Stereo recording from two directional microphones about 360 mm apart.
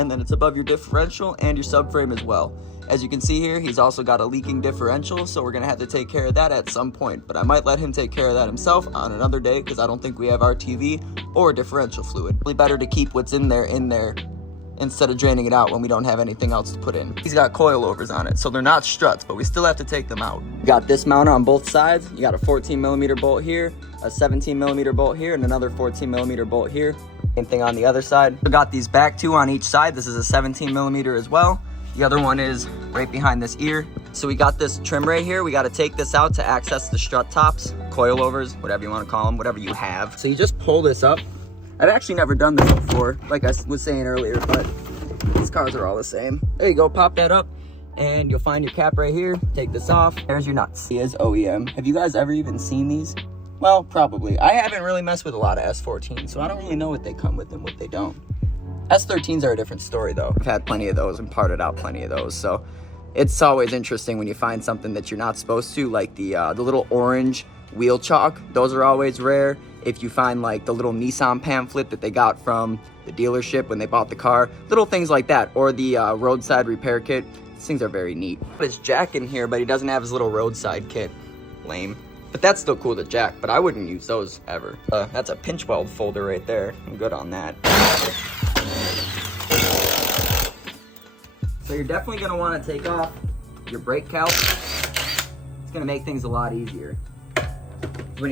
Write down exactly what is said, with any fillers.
and then it's above your differential and your subframe as well. As you can see here, he's also got a leaking differential, so we're gonna have to take care of that at some point, but I might let him take care of that himself on another day because I don't think we have R T V or differential fluid. Really better to keep what's in there in there instead of draining it out when we don't have anything else to put in. He's got coilovers on it, so they're not struts, but we still have to take them out. You got this mount on both sides. You got a fourteen millimeter bolt here, a seventeen millimeter bolt here, and another fourteen millimeter bolt here. Same thing on the other side. We got these back two on each side. This is a seventeen millimeter as well. The other one is right behind this ear. So we got this trim right here. We got to take this out to access the strut tops, coilovers, whatever you want to call them, whatever you have. So you just pull this up. I've actually never done this before, like I was saying earlier, but these cars are all the same. There you go, pop that up, and you'll find your cap right here. Take this off. There's your nuts. He is O E M. Have you guys ever even seen these? Well, probably. I haven't really messed with a lot of S fourteens, so I don't really know what they come with and what they don't. S thirteens are a different story though. I've had plenty of those and parted out plenty of those, so it's always interesting when you find something that you're not supposed to, like the uh, the little orange wheel chalk. Those are always rare. If you find like the little Nissan pamphlet that they got from the dealership when they bought the car, little things like that, or the uh, roadside repair kit. These things are very neat. There's Jack in here, but he doesn't have his little roadside kit. Lame. But that's still cool to Jack, but I wouldn't use those ever. Uh, that's a pinch weld folder right there. I'm good on that. So you're definitely going to want to take off your brake calc. It's going to make things a lot easier.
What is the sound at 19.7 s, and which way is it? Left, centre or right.
Speech, centre.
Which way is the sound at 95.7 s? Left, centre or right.
Centre.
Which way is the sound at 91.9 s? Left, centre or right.
Centre.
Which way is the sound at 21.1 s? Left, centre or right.
Left.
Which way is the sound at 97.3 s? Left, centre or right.
Centre.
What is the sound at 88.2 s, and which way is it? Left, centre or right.
Music, centre.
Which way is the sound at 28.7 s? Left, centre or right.
Centre.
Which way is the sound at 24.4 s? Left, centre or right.
Centre.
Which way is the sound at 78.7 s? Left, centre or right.
Centre.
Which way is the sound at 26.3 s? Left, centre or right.
Left.